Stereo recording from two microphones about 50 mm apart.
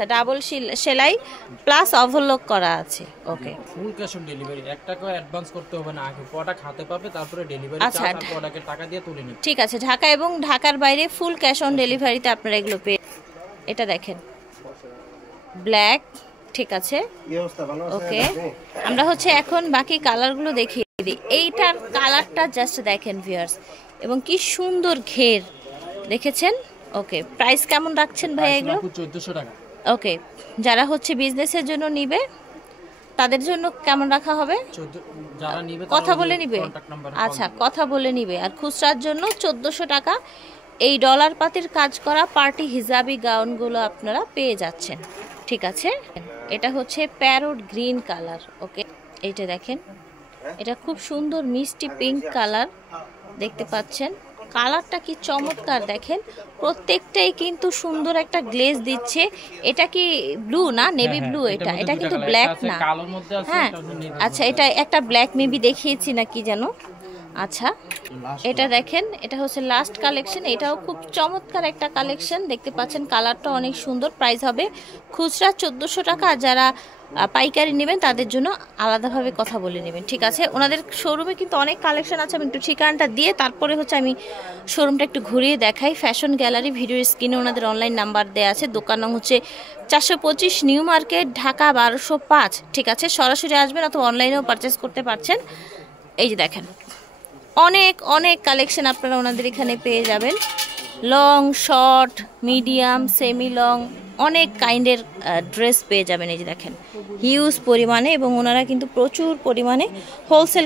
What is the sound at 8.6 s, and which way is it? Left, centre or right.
A woman's voice, right.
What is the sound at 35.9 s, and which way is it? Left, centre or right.
A woman's voice, right.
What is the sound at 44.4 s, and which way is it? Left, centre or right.
Speech, centre.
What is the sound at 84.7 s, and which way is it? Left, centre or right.
A woman's voice, centre.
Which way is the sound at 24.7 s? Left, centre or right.
Centre.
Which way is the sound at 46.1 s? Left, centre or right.
Centre.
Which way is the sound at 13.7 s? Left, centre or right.
Centre.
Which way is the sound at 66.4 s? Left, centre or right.
Left.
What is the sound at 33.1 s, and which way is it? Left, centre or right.
A woman's voice, right.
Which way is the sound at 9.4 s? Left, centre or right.
Centre.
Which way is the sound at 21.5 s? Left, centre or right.
Right.